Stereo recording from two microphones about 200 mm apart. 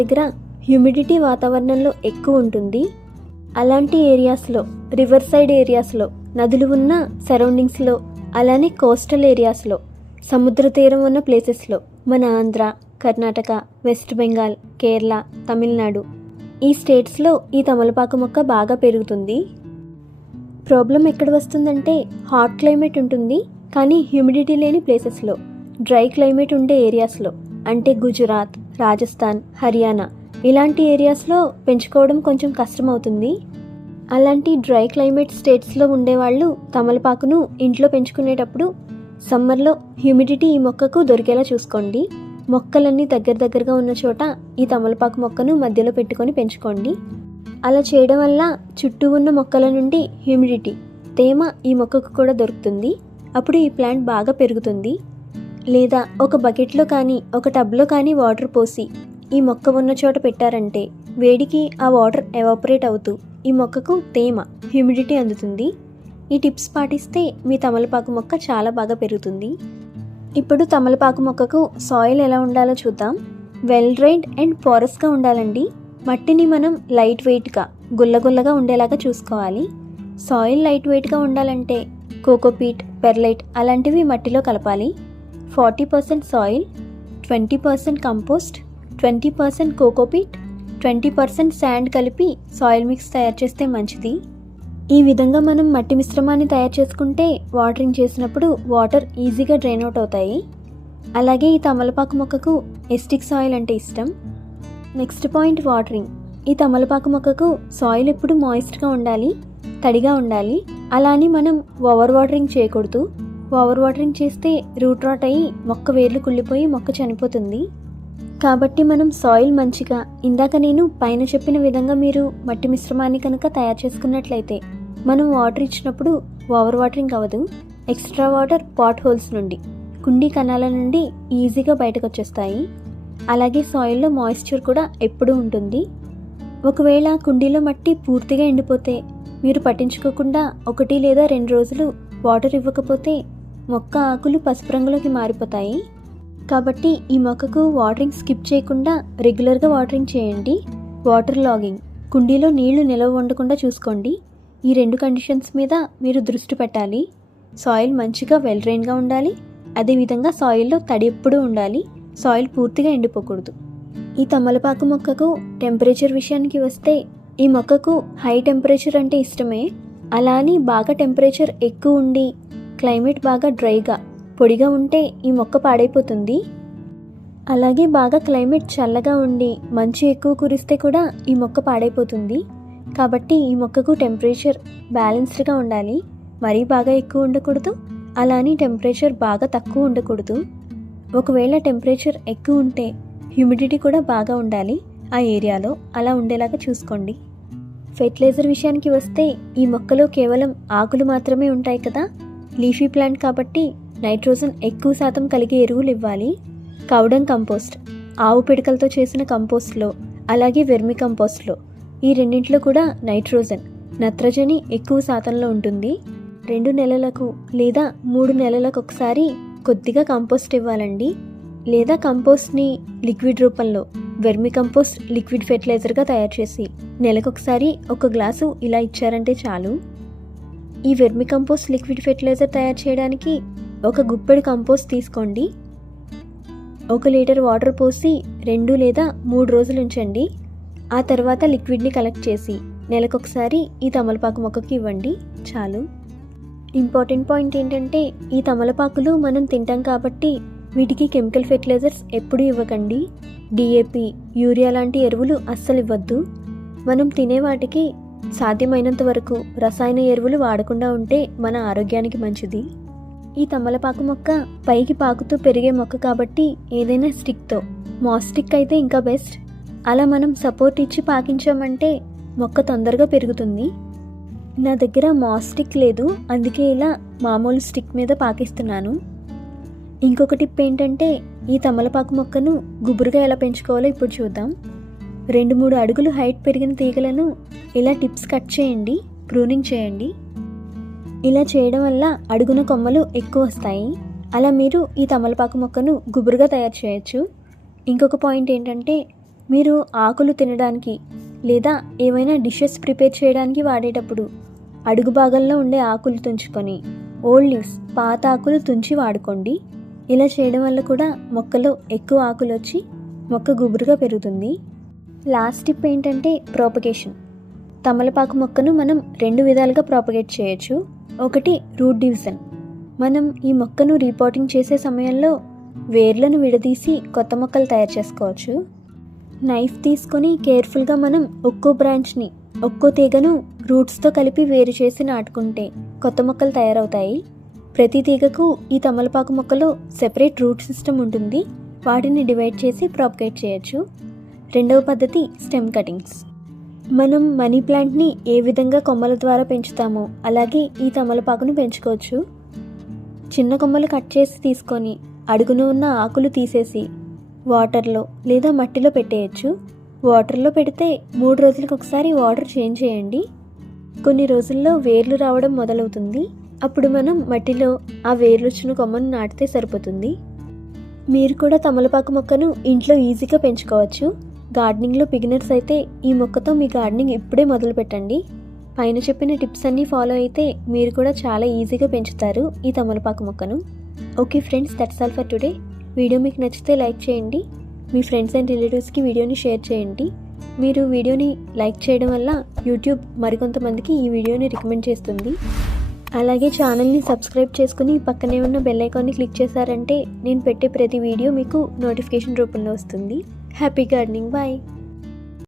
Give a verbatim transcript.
దగ్గర హ్యూమిడిటీ వాతావరణంలో ఎక్కువ ఉంటుంది. అలాంటి ఏరియాస్లో, రివర్ సైడ్ ఏరియాస్లో, నదులు ఉన్న సరౌండింగ్స్లో, అలానే కోస్టల్ ఏరియాస్లో, సముద్ర తీరం ఉన్న ప్లేసెస్లో మన ఆంధ్ర, కర్ణాటక, వెస్ట్ బెంగాల్, కేరళ, తమిళనాడు ఈ స్టేట్స్లో ఈ తమలపాకు మొక్క బాగా పెరుగుతుంది. ప్రాబ్లం ఎక్కడ వస్తుందంటే హాట్ క్లైమేట్ ఉంటుంది కానీ హ్యూమిడిటీ లేని ప్లేసెస్లో, డ్రై క్లైమేట్ ఉండే ఏరియాస్లో అంటే గుజరాత్, రాజస్థాన్, హర్యానా ఇలాంటి ఏరియాస్లో పెంచుకోవడం కొంచెం కష్టమవుతుంది. అలాంటి డ్రై క్లైమేట్ స్టేట్స్లో ఉండేవాళ్ళు తమలపాకును ఇంట్లో పెంచుకునేటప్పుడు సమ్మర్లో హ్యూమిడిటీ ఈ మొక్కకు దొరికేలా చూసుకోండి. మొక్కలన్నీ దగ్గర దగ్గరగా ఉన్న చోట ఈ తమలపాకు మొక్కను మధ్యలో పెట్టుకొని పెంచుకోండి. అలా చేయడం వల్ల చుట్టూ ఉన్న మొక్కల నుండి హ్యూమిడిటీ, తేమ ఈ మొక్కకు కూడా దొరుకుతుంది. అప్పుడు ఈ ప్లాంట్ బాగా పెరుగుతుంది. లేదా ఒక బకెట్లో కానీ ఒక టబ్లో కానీ వాటర్ పోసి ఈ మొక్క ఉన్న చోట పెట్టారంటే వేడికి ఆ వాటర్ ఎవాపరేట్ అవుతూ ఈ మొక్కకు తేమ, హ్యూమిడిటీ అందుతుంది. ఈ టిప్స్ పాటిస్తే మీ తమలపాకు మొక్క చాలా బాగా పెరుగుతుంది. ఇప్పుడు తమలపాకు మొక్కకు సాయిల్ ఎలా ఉండాలో చూద్దాం. వెల్ డ్రైన్డ్ అండ్ పోరస్గా ఉండాలండి. మట్టిని మనం లైట్ వెయిట్గా, గుల్లగుల్లగా ఉండేలాగా చూసుకోవాలి. సాయిల్ లైట్ వెయిట్గా ఉండాలంటే కోకోపీట్, పెర్లైట్ అలాంటివి మట్టిలో కలపాలి. Forty percent soil, twenty percent compost, twenty percent cocopeat, twenty percent sand కలిపి సాయిల్ మిక్స్ తయారు చేస్తే మంచిది. ఈ విధంగా మనం మట్టి మిశ్రమాన్ని తయారు చేసుకుంటే వాటరింగ్ చేసినప్పుడు వాటర్ ఈజీగా డ్రైన్ అవుట్ అవుతాయి. అలాగే ఈ తమలపాకు మొక్కకు ఎస్టిక్ సాయిల్ అంటే ఇష్టం. Next point watering. ఈ తమలపాకు మొక్కకు సాయిల్ ఎప్పుడు మాయిస్ట్గా ఉండాలి, తడిగా ఉండాలి. అలానే మనం ఓవర్ వాటరింగ్ చేయకూడదు. ఓవర్ వాటరింగ్ చేస్తే రూట్ రాట్ అయ్యి మొక్క వేర్లు కుళ్ళిపోయి మొక్క చనిపోతుంది. కాబట్టి మనం సాయిల్ మంచిగా, ఇందాక నేను పైన చెప్పిన విధంగా మీరు మట్టి మిశ్రమాన్ని కనుక తయారు చేసుకున్నట్లయితే మనం వాటర్ ఇచ్చినప్పుడు ఓవర్ వాటరింగ్ అవ్వదు. ఎక్స్ట్రా వాటర్ పాట్ హోల్స్ నుండి, కుండీ కణాల నుండి ఈజీగా బయటకు వచ్చేస్తాయి. అలాగే సాయిల్లో మాయిశ్చర్ కూడా ఎప్పుడూ ఉంటుంది. ఒకవేళ కుండీలో మట్టి పూర్తిగా ఎండిపోతే మీరు పట్టించుకోకుండా ఒకటి లేదా రెండు రోజులు వాటర్ ఇవ్వకపోతే మొక్క ఆకులు పసుపు రంగులోకి మారిపోతాయి. కాబట్టి ఈ మొక్కకు వాటరింగ్ స్కిప్ చేయకుండా రెగ్యులర్గా వాటరింగ్ చేయండి. వాటర్ లాగింగ్, కుండీలో నీళ్లు నిలవ ఉండకుండా చూసుకోండి. ఈ రెండు కండిషన్స్ మీద మీరు దృష్టి పెట్టాలి. సాయిల్ మంచిగా వెల్ డ్రైన్గా ఉండాలి. అదేవిధంగా సాయిల్లో తడి ఎప్పుడూ ఉండాలి. సాయిల్ పూర్తిగా ఎండిపోకూడదు. ఈ తమలపాకు మొక్కకు టెంపరేచర్ విషయానికి వస్తే ఈ మొక్కకు హై టెంపరేచర్ అంటే ఇష్టమే. అలా అని బాగా టెంపరేచర్ ఎక్కువ ఉండి క్లైమేట్ బాగా డ్రైగా, పొడిగా ఉంటే ఈ మొక్క పాడైపోతుంది. అలాగే బాగా క్లైమేట్ చల్లగా ఉండి మంచు ఎక్కువ కురిస్తే కూడా ఈ మొక్క పాడైపోతుంది. కాబట్టి ఈ మొక్కకు టెంపరేచర్ బ్యాలెన్స్డ్గా ఉండాలి. మరీ బాగా ఎక్కువ ఉండకూడదు, అలా అని టెంపరేచర్ బాగా తక్కువ ఉండకూడదు. ఒకవేళ టెంపరేచర్ ఎక్కువ ఉంటే హ్యూమిడిటీ కూడా బాగా ఉండాలి. ఆ ఏరియాలో అలా ఉండేలాగా చూసుకోండి. ఫెర్టిలైజర్ విషయానికి వస్తే ఈ మొక్కలో కేవలం ఆకులు మాత్రమే ఉంటాయి కదా. లీఫీ ప్లాంట్ కాబట్టి నైట్రోజన్ ఎక్కువ శాతం కలిగే ఎరువులు ఇవ్వాలి. కౌడంగ్ కంపోస్ట్, ఆవు పిడకలతో చేసిన కంపోస్ట్లో అలాగే వెర్మి కంపోస్ట్లో ఈ రెండింటిలో కూడా నైట్రోజన్ నత్రజని ఎక్కువ శాతంలో ఉంటుంది. రెండు నెలలకు లేదా మూడు నెలలకు ఒకసారి కొద్దిగా కంపోస్ట్ ఇవ్వాలండి. లేదా కంపోస్ట్ని లిక్విడ్ రూపంలో వెర్మి కంపోస్ట్ లిక్విడ్ ఫెర్టిలైజర్గా తయారు చేసి నెలకొకసారి ఒక గ్లాసు ఇలా ఇచ్చారంటే చాలు. ఈ వెర్మి కంపోస్ట్ లిక్విడ్ ఫెర్టిలైజర్ తయారు చేయడానికి ఒక గుప్పెడు కంపోస్ట్ తీసుకోండి. ఒక లీటర్ వాటర్ పోసి రెండు లేదా మూడు రోజులు ఉంచండి. ఆ తర్వాత లిక్విడ్ని కలెక్ట్ చేసి నెలకొకసారి ఈ తమలపాకు మొక్కకి ఇవ్వండి, చాలు. ఇంపార్టెంట్ పాయింట్ ఏంటంటే ఈ తమలపాకులు మనం తింటాం కాబట్టి వీటికి కెమికల్ ఫెర్టిలైజర్స్ ఎప్పుడూ ఇవ్వకండి. డిఏపి, యూరియా లాంటి ఎరువులు అస్సలు ఇవ్వద్దు. మనం తినే వాటికి సాధ్యమైనంత వరకు రసాయన ఎరువులు వాడకుండా ఉంటే మన ఆరోగ్యానికి మంచిది. ఈ తమలపాకు మొక్క పైకి పాకుతూ పెరిగే మొక్క కాబట్టి ఏదైనా స్టిక్తో, మాస్ స్టిక్ అయితే ఇంకా బెస్ట్. అలా మనం సపోర్ట్ ఇచ్చి పాకించామంటే మొక్క తొందరగా పెరుగుతుంది. నా దగ్గర మాస్ స్టిక్ లేదు, అందుకే ఇలా మామూలు స్టిక్ మీద పాకిస్తున్నాను. ఇంకొక టిప్ ఏంటంటే ఈ తమలపాకు మొక్కను గుబురుగా ఎలా పెంచుకోవాలో ఇప్పుడు చూద్దాం. రెండు మూడు అడుగులు హైట్ పెరిగిన తీగలను ఇలా టిప్స్ కట్ చేయండి, ప్రూనింగ్ చేయండి. ఇలా చేయడం వల్ల అడుగున కొమ్మలు ఎక్కువ వస్తాయి. అలా మీరు ఈ తమలపాకు మొక్కను గుబురుగా తయారు చేయొచ్చు. ఇంకొక పాయింట్ ఏంటంటే మీరు ఆకులు తినడానికి లేదా ఏమైనా డిషెస్ ప్రిపేర్ చేయడానికి వాడేటప్పుడు అడుగు భాగంలో ఉండే ఆకులు తుంచుకొని ఓల్డ్ లీవ్స్, పాత ఆకులు తుంచి వాడుకోండి. ఇలా చేయడం వల్ల కూడా మొక్కలో ఎక్కువ ఆకులు వచ్చి మొక్క గుబురుగా పెరుగుతుంది. లాస్ట్ టిప్ ఏంటంటే ప్రాపగేషన్. తమలపాకు మొక్కను మనం రెండు విధాలుగా ప్రాపగేట్ చేయొచ్చు. ఒకటి రూట్ డివిజన్. మనం ఈ మొక్కను రీపాటింగ్ చేసే సమయంలో వేర్లను విడదీసి కొత్త మొక్కలు తయారు చేసుకోవచ్చు. నైఫ్ తీసుకొని కేర్ఫుల్గా మనం ఒక్కో బ్రాంచ్ని, ఒక్కో తీగను రూట్స్తో కలిపి వేరు చేసి నాటుకుంటే కొత్త మొక్కలు తయారవుతాయి. ప్రతి తీగకు ఈ తమలపాకు మొక్కలో సెపరేట్ రూట్ సిస్టమ్ ఉంటుంది. వాటిని డివైడ్ చేసి ప్రాపగేట్ చేయొచ్చు. రెండవ పద్ధతి స్టెమ్ కటింగ్స్. మనం మనీ ప్లాంట్ని ఏ విధంగా కొమ్మల ద్వారా పెంచుతామో అలాగే ఈ తమలపాకును పెంచుకోవచ్చు. చిన్న కొమ్మలు కట్ చేసి తీసుకొని అడుగున ఉన్న ఆకులు తీసేసి వాటర్లో లేదా మట్టిలో పెట్టేయచ్చు. వాటర్లో పెడితే మూడు రోజులకు ఒకసారి వాటర్ చేంజ్ చేయండి. కొన్ని రోజుల్లో వేర్లు రావడం మొదలవుతుంది. అప్పుడు మనం మట్టిలో ఆ వేర్లు వచ్చిన కొమ్మను నాటితే సరిపోతుంది. మీరు కూడా తమలపాకు మొక్కను ఇంట్లో ఈజీగా పెంచుకోవచ్చు. గార్డెనింగ్లో బిగినర్స్ అయితే ఈ మొక్కతో మీ గార్డెనింగ్ ఇప్పుడే మొదలు పెట్టండి. పైన చెప్పిన టిప్స్ అన్నీ ఫాలో అయితే మీరు కూడా చాలా ఈజీగా పెంచుతారు ఈ తమలపాకు మొక్కను. Okay friends, that's all for today. Video మీకు నచ్చితే లైక్ చేయండి. మీ ఫ్రెండ్స్ అండ్ రిలేటివ్స్కి వీడియోని షేర్ చేయండి. మీరు వీడియోని లైక్ చేయడం వల్ల యూట్యూబ్ మరికొంతమందికి ఈ వీడియోని రికమెండ్ చేస్తుంది. అలాగే ఛానల్ని సబ్స్క్రైబ్ చేసుకుని పక్కనే ఉన్న బెల్ ఐకాన్ని క్లిక్ చేశారంటే నేను పెట్టే ప్రతి వీడియో మీకు నోటిఫికేషన్ రూపంలో వస్తుంది. Happy gardening, bye.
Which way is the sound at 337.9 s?
55° right (ahead or behind).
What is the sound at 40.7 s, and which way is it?
A woman's voice, 30° right (ahead or behind).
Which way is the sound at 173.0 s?
10° right (ahead or behind).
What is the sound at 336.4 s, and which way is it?
A woman's voice, 10° right (ahead or behind).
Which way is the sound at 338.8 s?
15° right (ahead or behind).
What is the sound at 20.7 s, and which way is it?
A woman's voice, 10° right (ahead or behind).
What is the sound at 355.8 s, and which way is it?
A woman's voice, 30° right (ahead or behind).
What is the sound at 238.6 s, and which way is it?
A woman's voice, 10° right (ahead or behind).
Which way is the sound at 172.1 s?
5° right (ahead or behind).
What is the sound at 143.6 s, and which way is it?
Speech, 25° right (ahead or behind).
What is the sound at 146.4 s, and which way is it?
Speech, 25° right (ahead or behind).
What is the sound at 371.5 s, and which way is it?
Speech, 35° right (ahead or behind).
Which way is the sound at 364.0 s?
10° right (ahead or behind).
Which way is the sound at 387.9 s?
15° right (ahead or behind).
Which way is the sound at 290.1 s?
Centre (ahead or behind).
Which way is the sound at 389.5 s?
55° right (ahead or behind).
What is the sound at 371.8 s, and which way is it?
A woman's voice, 15° right (ahead or behind).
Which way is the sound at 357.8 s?
15° right (ahead or behind).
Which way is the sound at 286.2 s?
10° right (ahead or behind).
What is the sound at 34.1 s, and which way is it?
A woman's voice, centre (ahead or behind).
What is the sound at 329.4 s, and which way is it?
A woman's voice, 10° right (ahead or behind).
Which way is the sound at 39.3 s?
25° right (ahead or behind).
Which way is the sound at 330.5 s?
15° right (ahead or behind).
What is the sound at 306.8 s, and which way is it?
A woman's voice, centre (ahead or behind).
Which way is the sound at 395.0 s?
Centre (ahead or behind).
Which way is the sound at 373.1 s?
15° right (ahead or behind).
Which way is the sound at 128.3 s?
5° right (ahead or behind).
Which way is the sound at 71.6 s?
Centre (ahead or behind).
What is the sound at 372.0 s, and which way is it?
Speech, 35° right (ahead or behind).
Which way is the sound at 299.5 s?
15° right (ahead or behind).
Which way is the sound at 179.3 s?
55° right (ahead or behind).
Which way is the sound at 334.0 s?
15° right (ahead or behind).